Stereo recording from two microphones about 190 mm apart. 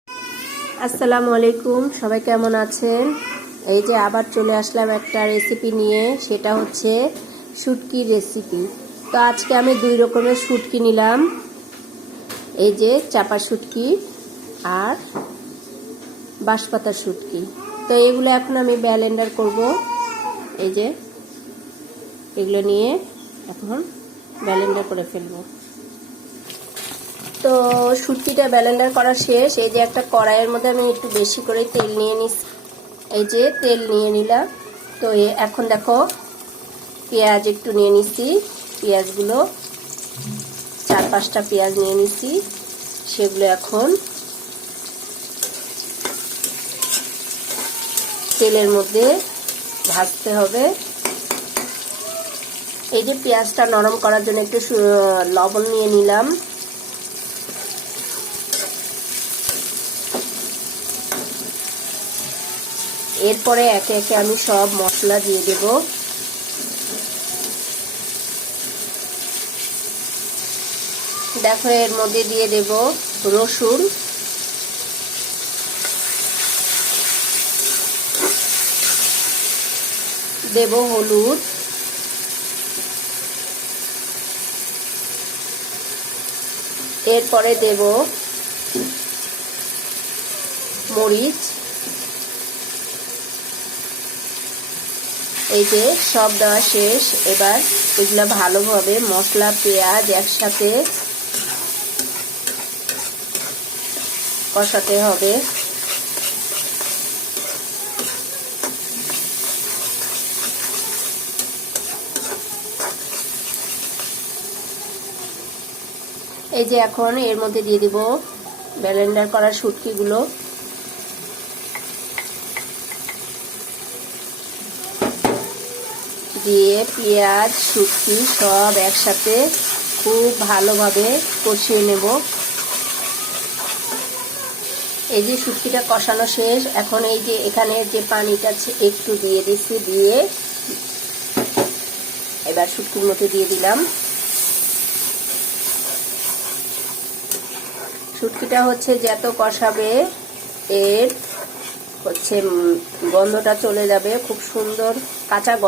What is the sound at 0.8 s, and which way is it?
Speech, centre (ahead or behind).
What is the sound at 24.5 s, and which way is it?
Speech, 25° right (ahead or behind).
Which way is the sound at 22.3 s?
25° right (ahead or behind).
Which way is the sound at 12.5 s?
20° right (ahead or behind).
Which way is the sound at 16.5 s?
20° right (ahead or behind).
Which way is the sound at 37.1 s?
15° right (ahead or behind).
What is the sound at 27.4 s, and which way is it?
Speech, 15° right (ahead or behind).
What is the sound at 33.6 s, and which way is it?
Speech, 20° right (ahead or behind).